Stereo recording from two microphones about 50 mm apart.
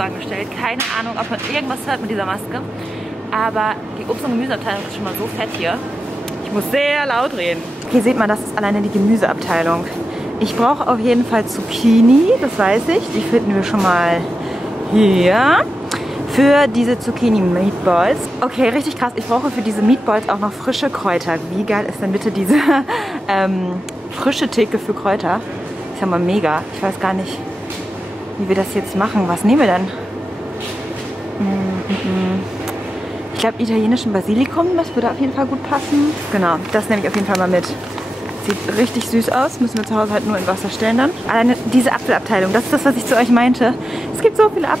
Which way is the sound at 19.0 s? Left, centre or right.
Centre.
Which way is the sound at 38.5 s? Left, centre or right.
Centre.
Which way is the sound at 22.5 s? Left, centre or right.
Centre.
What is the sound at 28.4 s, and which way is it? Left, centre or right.
Speech, centre.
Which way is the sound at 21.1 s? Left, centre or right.
Centre.